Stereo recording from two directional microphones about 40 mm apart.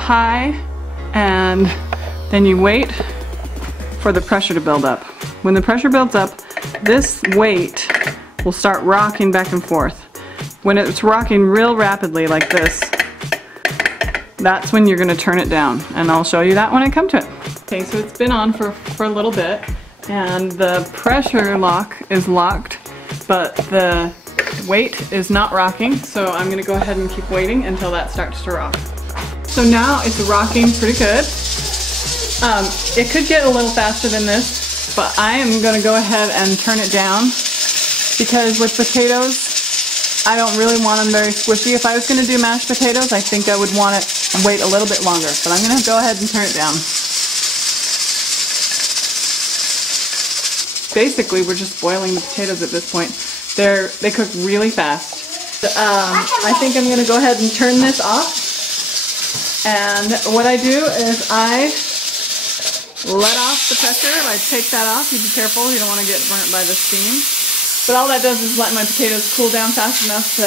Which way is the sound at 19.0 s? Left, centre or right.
Centre.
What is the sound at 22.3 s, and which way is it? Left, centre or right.
Speech, right.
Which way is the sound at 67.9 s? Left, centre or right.
Centre.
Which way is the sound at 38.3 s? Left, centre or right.
Right.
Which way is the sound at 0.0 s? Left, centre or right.
Right.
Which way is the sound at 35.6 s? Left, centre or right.
Right.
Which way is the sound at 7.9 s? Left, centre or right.
Centre.